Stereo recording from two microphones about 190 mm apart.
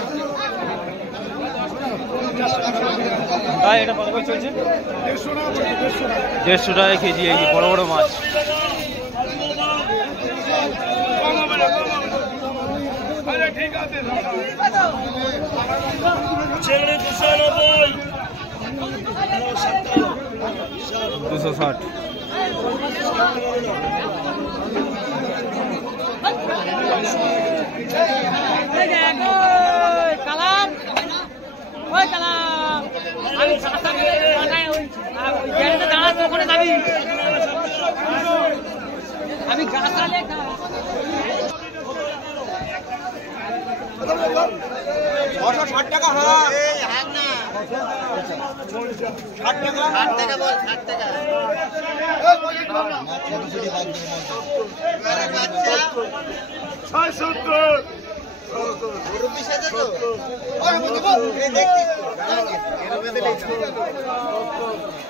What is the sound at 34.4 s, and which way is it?
Speech, centre (ahead or behind).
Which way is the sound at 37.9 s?
Centre (ahead or behind).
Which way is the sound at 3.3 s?
Centre (ahead or behind).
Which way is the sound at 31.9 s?
5° right (ahead or behind).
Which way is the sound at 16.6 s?
55° left (ahead or behind).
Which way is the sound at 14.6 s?
15° left (ahead or behind).